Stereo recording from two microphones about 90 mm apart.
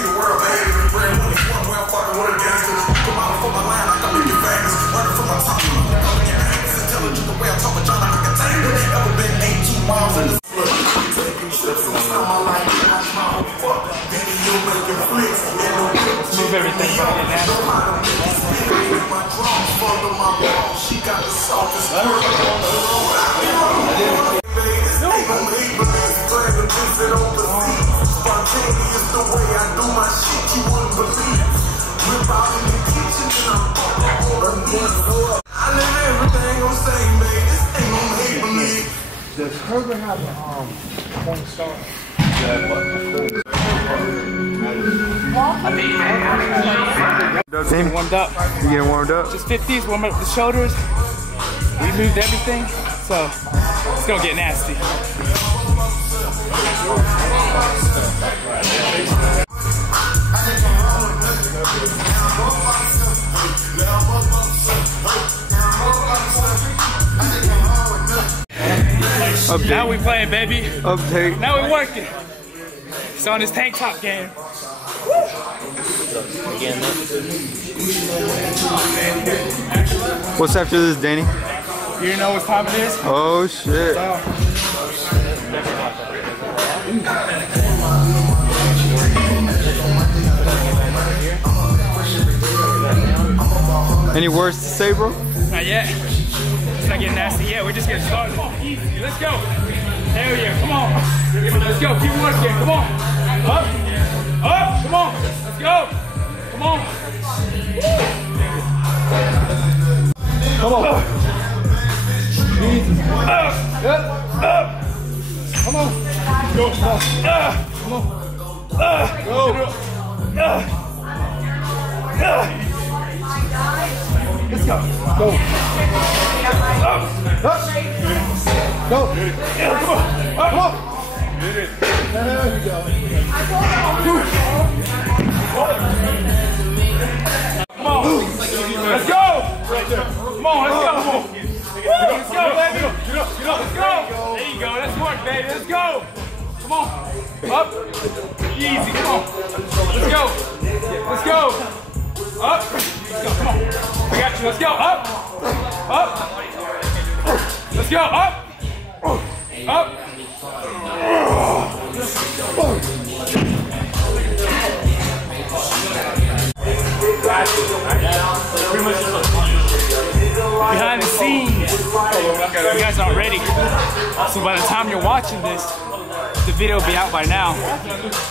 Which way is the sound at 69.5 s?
Centre (ahead or behind).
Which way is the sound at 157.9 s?
5° right (ahead or behind).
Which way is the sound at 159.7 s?
15° right (ahead or behind).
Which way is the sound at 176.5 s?
5° right (ahead or behind).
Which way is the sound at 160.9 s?
10° right (ahead or behind).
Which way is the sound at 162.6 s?
15° right (ahead or behind).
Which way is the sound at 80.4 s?
Centre (ahead or behind).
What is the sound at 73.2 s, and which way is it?
Speech, 10° left (ahead or behind).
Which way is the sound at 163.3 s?
Centre (ahead or behind).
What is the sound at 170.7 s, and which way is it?
Music, 5° right (ahead or behind).